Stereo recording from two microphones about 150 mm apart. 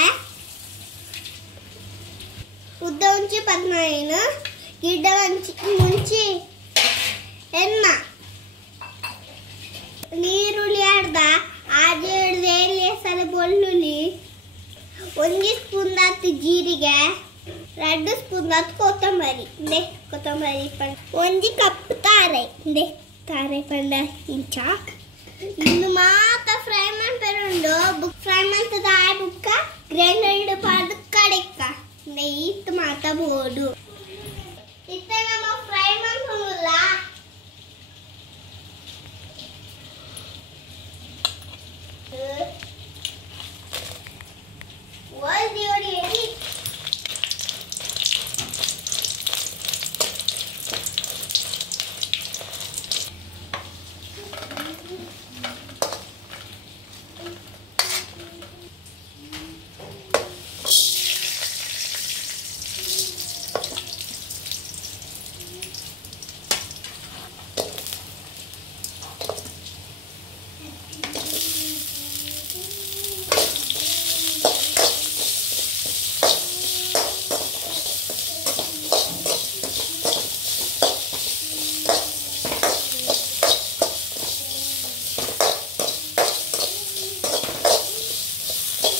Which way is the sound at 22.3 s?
60° right (ahead or behind).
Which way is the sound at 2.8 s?
65° right (ahead or behind).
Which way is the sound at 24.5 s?
45° right (ahead or behind).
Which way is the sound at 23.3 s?
50° right (ahead or behind).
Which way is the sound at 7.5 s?
65° right (ahead or behind).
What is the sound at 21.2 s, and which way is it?
A child's voice, 45° right (ahead or behind).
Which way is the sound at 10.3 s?
70° right (ahead or behind).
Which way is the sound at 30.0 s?
60° right (ahead or behind).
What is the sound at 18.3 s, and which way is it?
A child's voice, 65° right (ahead or behind).